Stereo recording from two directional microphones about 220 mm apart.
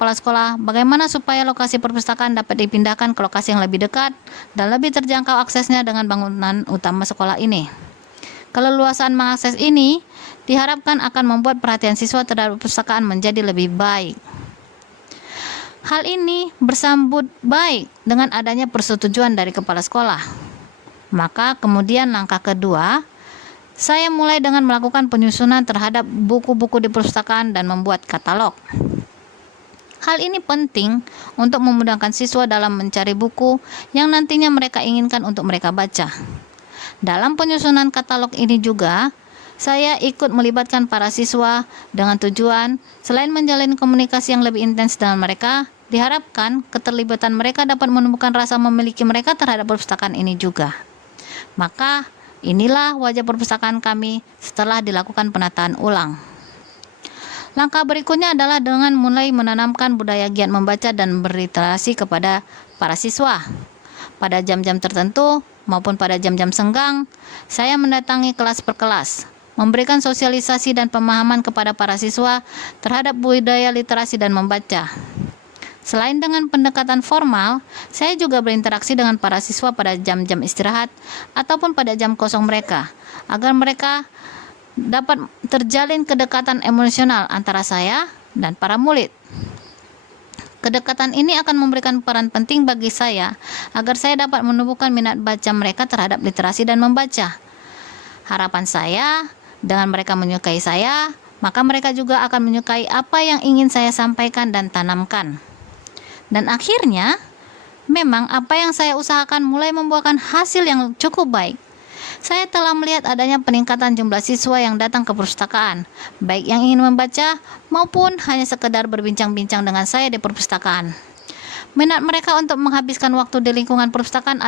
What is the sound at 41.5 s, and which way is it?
A woman's voice, 45° left (ahead or behind).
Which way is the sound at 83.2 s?
45° left (ahead or behind).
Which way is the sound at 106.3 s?
45° left (ahead or behind).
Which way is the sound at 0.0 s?
45° left (ahead or behind).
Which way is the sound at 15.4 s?
45° left (ahead or behind).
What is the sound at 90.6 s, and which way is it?
A woman's voice, 45° left (ahead or behind).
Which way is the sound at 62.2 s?
45° left (ahead or behind).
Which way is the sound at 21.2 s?
45° left (ahead or behind).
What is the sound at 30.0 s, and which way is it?
Speech, 45° left (ahead or behind).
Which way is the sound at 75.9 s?
45° left (ahead or behind).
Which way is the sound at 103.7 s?
45° left (ahead or behind).